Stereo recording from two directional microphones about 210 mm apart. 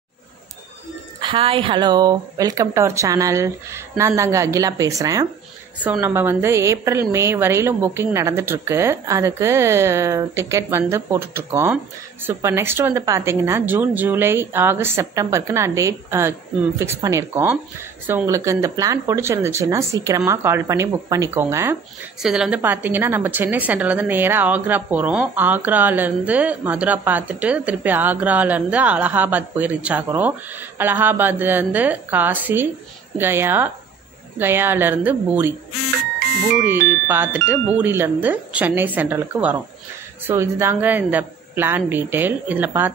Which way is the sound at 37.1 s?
10° right (ahead or behind).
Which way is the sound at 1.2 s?
25° right (ahead or behind).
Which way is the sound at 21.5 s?
15° right (ahead or behind).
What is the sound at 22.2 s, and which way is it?
A woman's voice, 5° right (ahead or behind).